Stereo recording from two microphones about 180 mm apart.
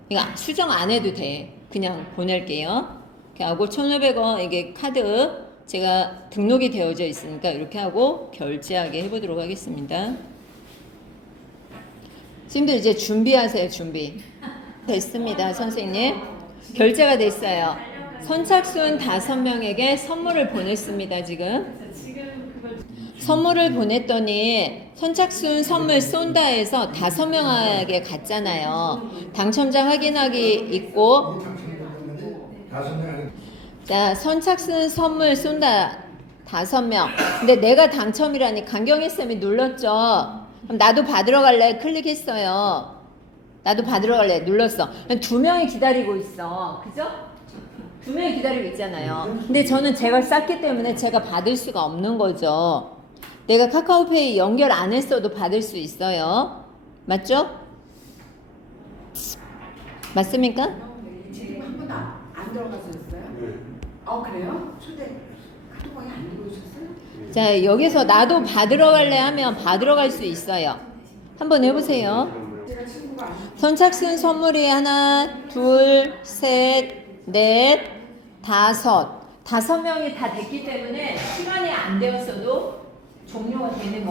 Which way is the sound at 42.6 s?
45° left (ahead or behind).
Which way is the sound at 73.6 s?
20° left (ahead or behind).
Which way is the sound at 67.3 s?
25° left (ahead or behind).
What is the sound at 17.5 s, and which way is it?
A woman's voice, 30° left (ahead or behind).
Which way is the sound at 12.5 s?
20° left (ahead or behind).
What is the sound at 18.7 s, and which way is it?
A woman's voice, 45° left (ahead or behind).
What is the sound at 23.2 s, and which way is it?
A woman's voice, 45° left (ahead or behind).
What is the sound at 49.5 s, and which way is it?
A woman's voice, 15° left (ahead or behind).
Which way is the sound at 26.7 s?
35° left (ahead or behind).